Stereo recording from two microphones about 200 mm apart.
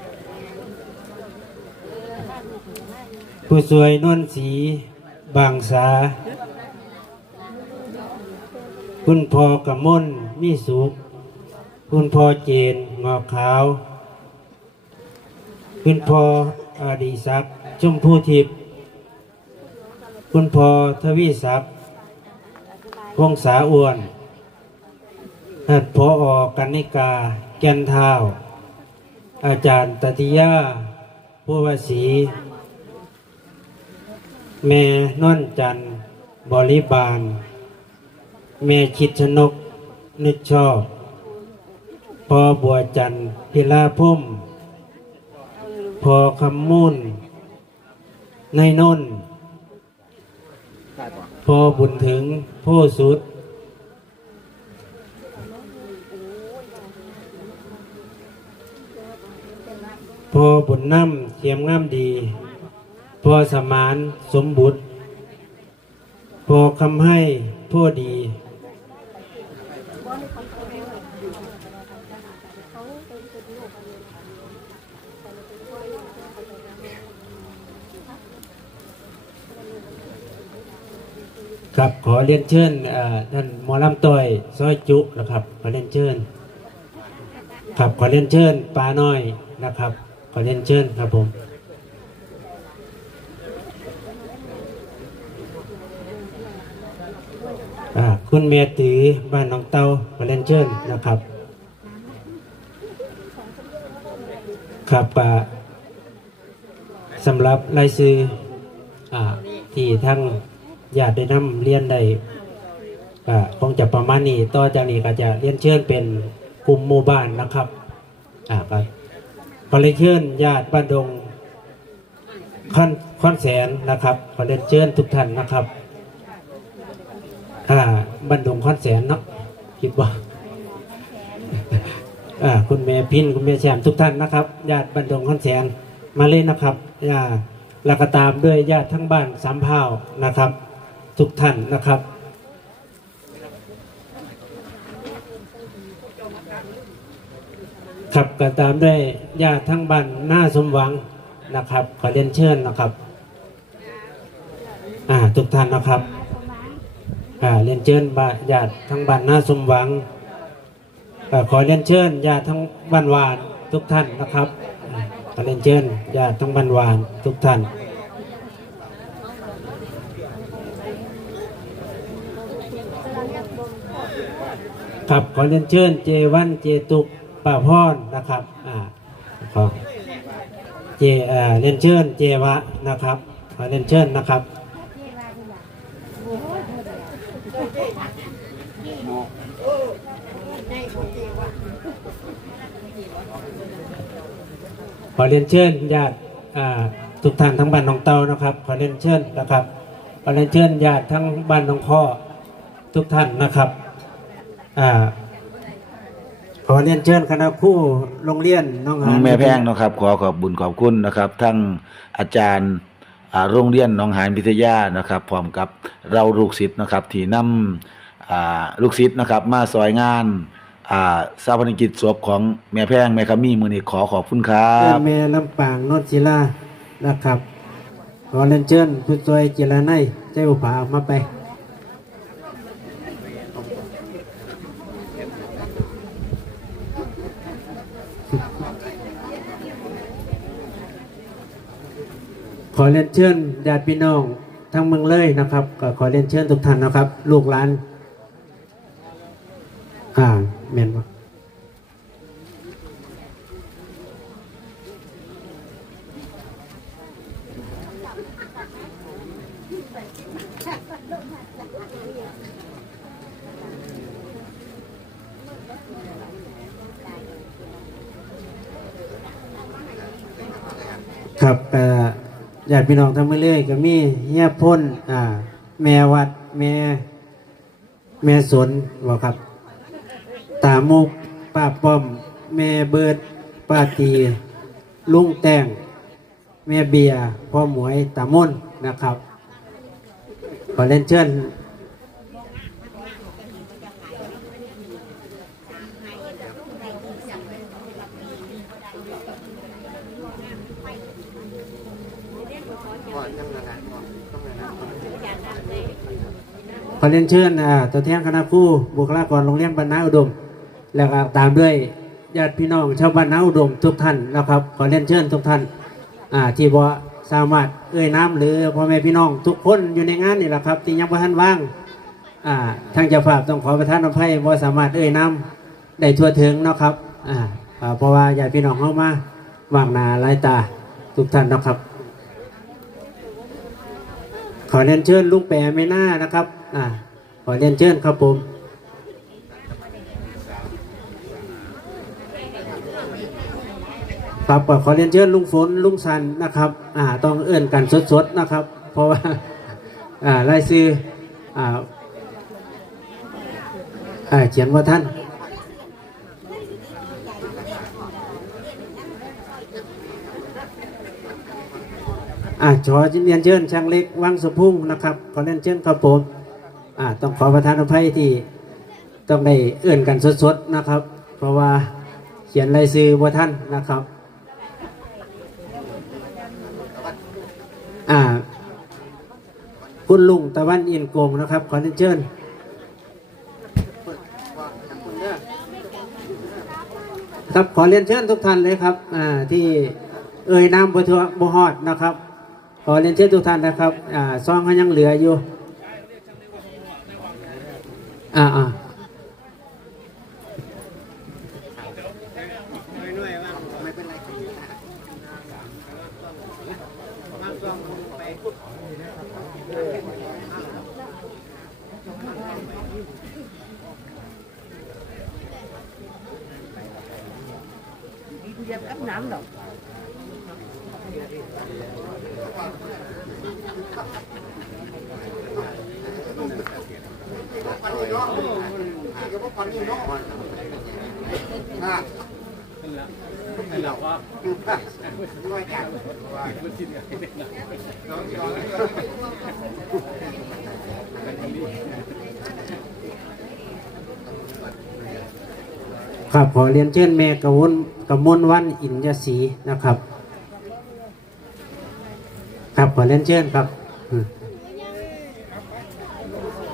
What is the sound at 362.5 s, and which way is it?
A man's voice, 20° left (ahead or behind).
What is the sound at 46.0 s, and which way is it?
A man's voice, 30° left (ahead or behind).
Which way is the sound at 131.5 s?
30° left (ahead or behind).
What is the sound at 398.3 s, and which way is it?
A man's voice, 20° left (ahead or behind).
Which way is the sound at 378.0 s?
20° left (ahead or behind).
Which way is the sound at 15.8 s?
30° left (ahead or behind).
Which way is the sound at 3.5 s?
30° left (ahead or behind).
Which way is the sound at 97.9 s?
30° left (ahead or behind).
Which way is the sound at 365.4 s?
20° left (ahead or behind).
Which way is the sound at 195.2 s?
30° left (ahead or behind).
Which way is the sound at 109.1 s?
30° left (ahead or behind).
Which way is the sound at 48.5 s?
30° left (ahead or behind).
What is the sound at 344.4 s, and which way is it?
A man's voice, 20° left (ahead or behind).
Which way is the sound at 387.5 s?
20° left (ahead or behind).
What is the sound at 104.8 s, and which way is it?
Speech, 30° left (ahead or behind).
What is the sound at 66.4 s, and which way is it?
Speech, 30° left (ahead or behind).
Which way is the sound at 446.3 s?
20° left (ahead or behind).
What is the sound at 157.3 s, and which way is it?
A man's voice, 30° left (ahead or behind).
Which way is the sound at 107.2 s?
30° left (ahead or behind).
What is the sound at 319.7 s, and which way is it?
Speech, 20° left (ahead or behind).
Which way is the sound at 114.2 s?
30° left (ahead or behind).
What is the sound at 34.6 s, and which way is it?
Speech, 30° left (ahead or behind).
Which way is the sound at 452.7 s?
20° left (ahead or behind).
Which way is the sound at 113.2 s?
30° left (ahead or behind).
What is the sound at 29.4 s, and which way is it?
Speech, 30° left (ahead or behind).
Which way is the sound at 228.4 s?
20° left (ahead or behind).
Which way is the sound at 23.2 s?
30° left (ahead or behind).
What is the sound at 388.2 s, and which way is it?
Speech, 20° left (ahead or behind).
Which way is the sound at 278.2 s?
20° left (ahead or behind).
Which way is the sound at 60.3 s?
30° left (ahead or behind).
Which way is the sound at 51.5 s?
30° left (ahead or behind).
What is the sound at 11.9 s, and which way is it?
Speech, 30° left (ahead or behind).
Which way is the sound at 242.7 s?
20° left (ahead or behind).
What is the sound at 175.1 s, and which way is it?
A man's voice, 30° left (ahead or behind).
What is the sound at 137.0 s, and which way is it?
A man's voice, 30° left (ahead or behind).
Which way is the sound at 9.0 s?
30° left (ahead or behind).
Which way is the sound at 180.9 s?
30° left (ahead or behind).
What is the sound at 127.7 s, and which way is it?
Speech, 30° left (ahead or behind).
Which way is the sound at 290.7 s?
20° left (ahead or behind).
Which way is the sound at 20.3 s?
30° left (ahead or behind).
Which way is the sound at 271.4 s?
20° left (ahead or behind).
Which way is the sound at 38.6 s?
30° left (ahead or behind).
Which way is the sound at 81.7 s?
30° left (ahead or behind).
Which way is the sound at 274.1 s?
20° left (ahead or behind).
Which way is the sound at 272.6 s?
20° left (ahead or behind).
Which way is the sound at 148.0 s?
30° left (ahead or behind).